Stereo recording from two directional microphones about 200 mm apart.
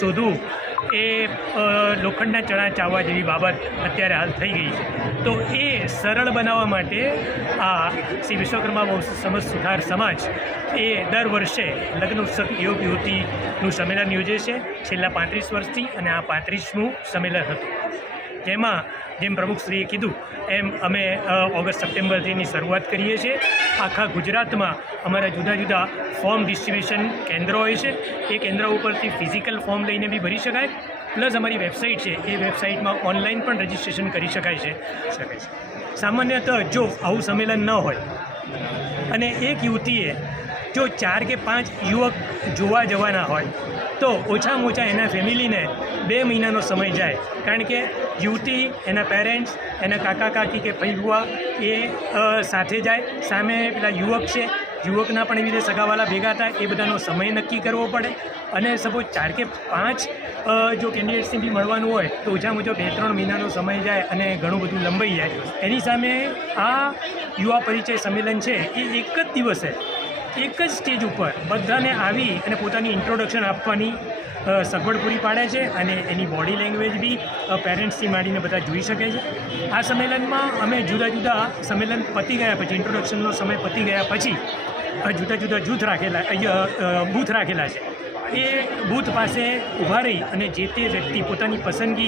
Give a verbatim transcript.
શોધવું એ લોખંડના ચણા ચાવવા જેવી બાબત અત્યારે હાલ થઈ ગઈ છે. તો એ સરળ બનાવવા માટે આ શ્રી વિશ્વકર્મા સમાજ સુથાર સમાજ એ દર વર્ષે લગ્ન ઉત્સવ યુવક યુવતીનું સંમેલન યોજે છે છેલ્લા પાંત્રીસ વર્ષથી, અને આ પાંત્રીસમું સંમેલન હતું. જેમાં જેમ પ્રમુખશ્રીએ કીધું એમ અમે ઓગસ્ટ સપ્ટેમ્બરથીની શરૂઆત કરીએ છીએ. આખા ગુજરાતમાં અમારા જુદા જુદા ફોર્મ ડિસ્ટ્રીબ્યુશન કેન્દ્રો હોય છે. એ કેન્દ્રો ઉપરથી ફિઝિકલ ફોર્મ લઈને બી ભરી શકાય, પ્લસ અમારી વેબસાઇટ છે એ વેબસાઇટમાં ઓનલાઈન પણ રજિસ્ટ્રેશન કરી શકાય છે શકાય છે સામાન્યતઃ જો આવું સંમેલન ન હોય અને એક યુવતીએ જો ચાર કે પાંચ યુવક જોવા જવાના હોય તો ઓછામાં ઓછા એના ફેમિલીને બે મહિનાનો સમય જાય, કારણ કે યુવતી, એના પેરેન્ટ્સ, એના કાકા કાકી કે ભાઈ બુઆ એ સાથે જાય, સામે પેલા યુવક છે, યુવકના પણ એવી રીતે સગાવાલા ભેગા થાય, એ બધાનો સમય નક્કી કરવો પડે. અને સપોઝ ચાર કે પાંચ જો કેન્ડિડેટ્સને બી મળવાનું હોય તો ઓછામાં ઓછો બે ત્રણ મહિનાનો સમય જાય અને ઘણું બધું લંબાઈ જાય. એની સામે આ યુવા પરિચય સંમેલન છે એ એક જ દિવસે એક જ સ્ટેજ ઉપર બધાને આવી અને પોતાની ઇન્ટ્રોડક્શન આપવાની સગવડ પૂરી પાડે છે, અને એની બોડી લેંગ્વેજ બી પેરેન્ટ્સથી માંડીને બધા જોઈ શકે છે. આ સંમેલનમાં અમે જુદા જુદા સંમેલન પતી ગયા પછી, ઇન્ટ્રોડક્શનનો સમય પતી ગયા પછી જુદા જુદા જૂથ રાખેલા બૂથ રાખેલા છે. એ બૂથ પાસે ઊભા રહી અને જે તે વ્યક્તિ પોતાની પસંદગી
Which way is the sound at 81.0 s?
15° right (ahead or behind).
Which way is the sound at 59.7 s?
10° right (ahead or behind).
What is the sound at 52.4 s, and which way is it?
A man's voice, centre (ahead or behind).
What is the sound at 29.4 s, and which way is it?
Speech, 55° right (ahead or behind).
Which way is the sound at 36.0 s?
10° right (ahead or behind).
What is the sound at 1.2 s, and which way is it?
A man's voice, 5° right (ahead or behind).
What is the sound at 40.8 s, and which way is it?
A man's voice, 15° right (ahead or behind).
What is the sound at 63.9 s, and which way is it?
A man's voice, 10° right (ahead or behind).